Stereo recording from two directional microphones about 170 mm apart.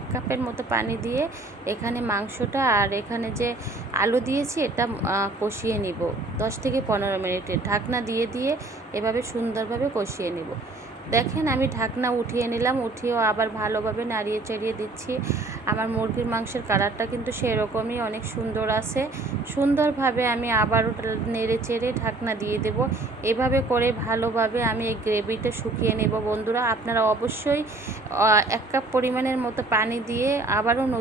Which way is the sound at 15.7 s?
10° right (ahead or behind).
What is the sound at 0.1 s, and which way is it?
A woman's voice, 15° right (ahead or behind).